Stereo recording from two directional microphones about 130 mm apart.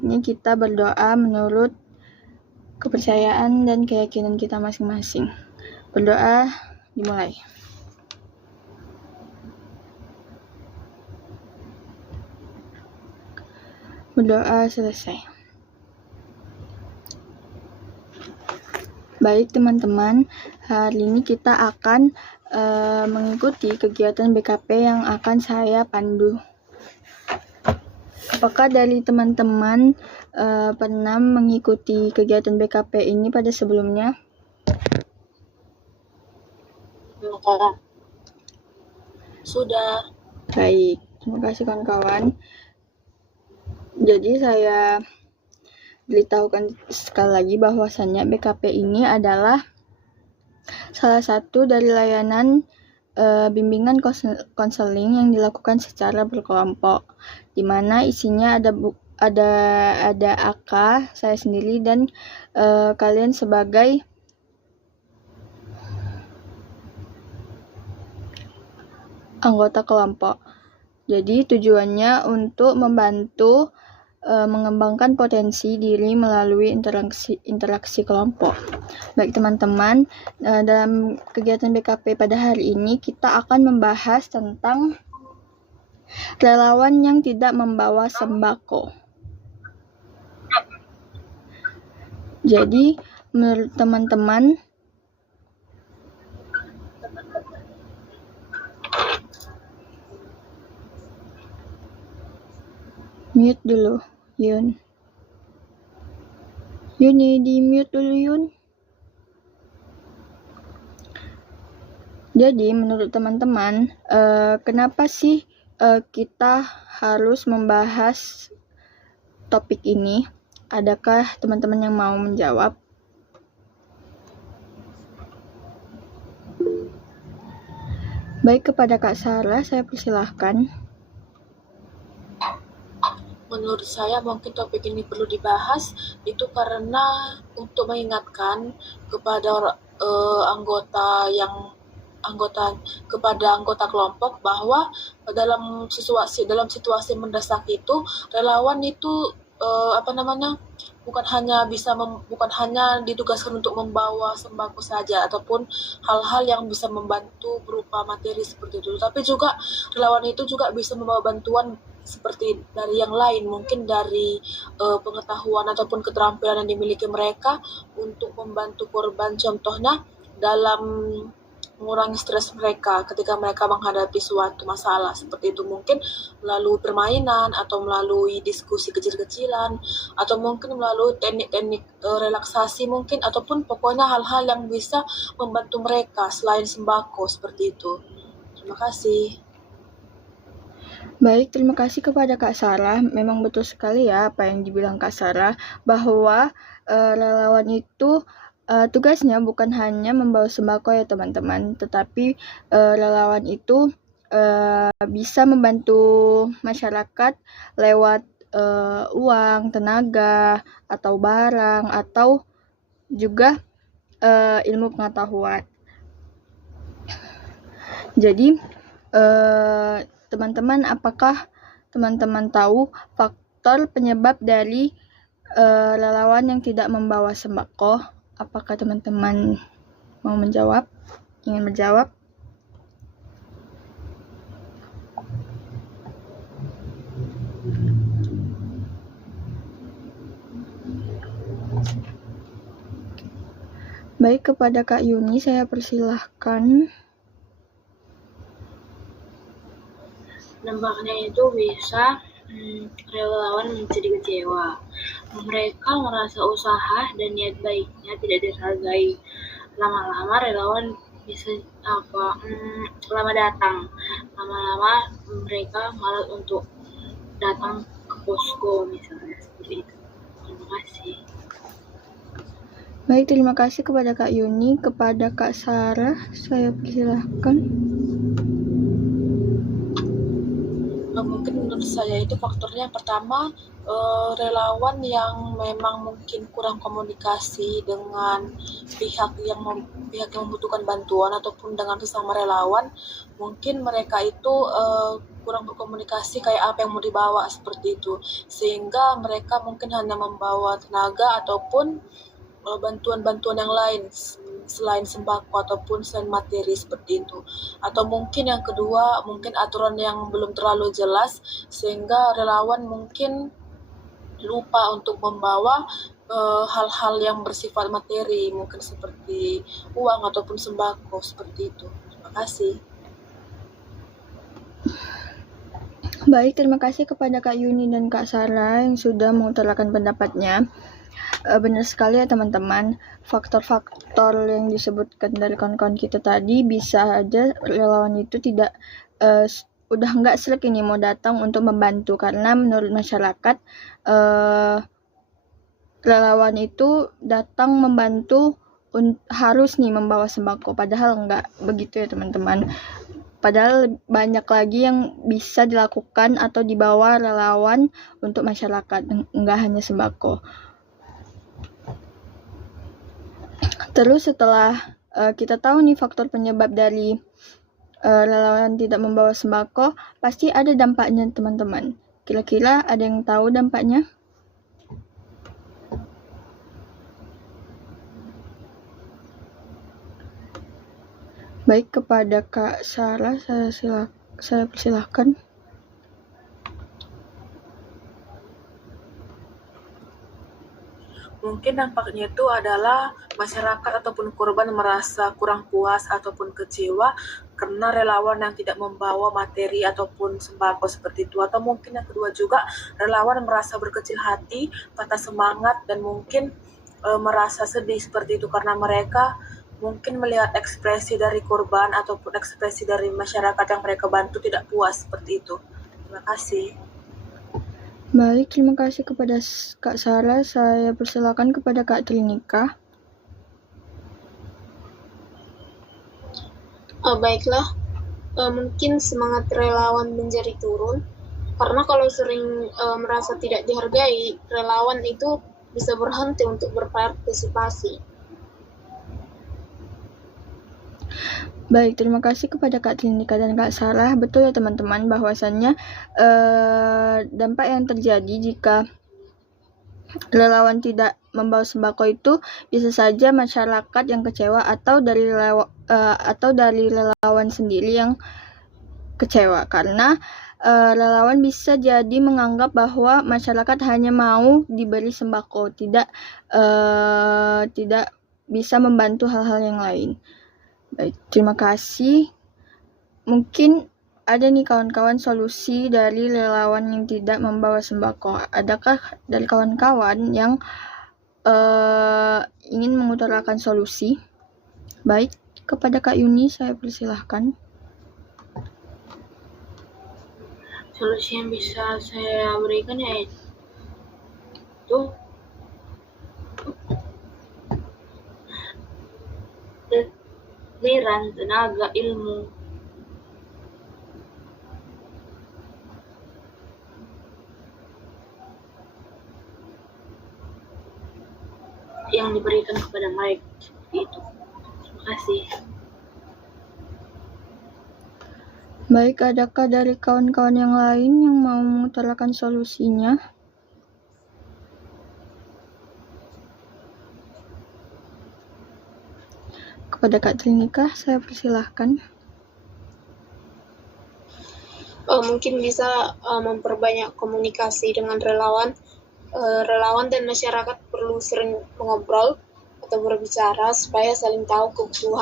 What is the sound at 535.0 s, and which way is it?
A woman's voice, 5° right (ahead or behind).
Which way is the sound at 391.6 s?
Centre (ahead or behind).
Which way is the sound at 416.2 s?
Centre (ahead or behind).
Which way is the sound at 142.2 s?
10° right (ahead or behind).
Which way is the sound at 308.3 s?
5° right (ahead or behind).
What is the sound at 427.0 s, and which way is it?
A woman's voice, 5° right (ahead or behind).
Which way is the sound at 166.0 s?
5° right (ahead or behind).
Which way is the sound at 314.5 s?
5° right (ahead or behind).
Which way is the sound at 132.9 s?
10° right (ahead or behind).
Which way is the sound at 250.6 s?
5° right (ahead or behind).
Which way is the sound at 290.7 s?
10° right (ahead or behind).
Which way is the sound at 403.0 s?
5° right (ahead or behind).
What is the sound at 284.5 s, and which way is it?
A woman's voice, 5° right (ahead or behind).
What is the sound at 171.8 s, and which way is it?
Speech, 5° right (ahead or behind).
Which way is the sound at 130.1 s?
90° right.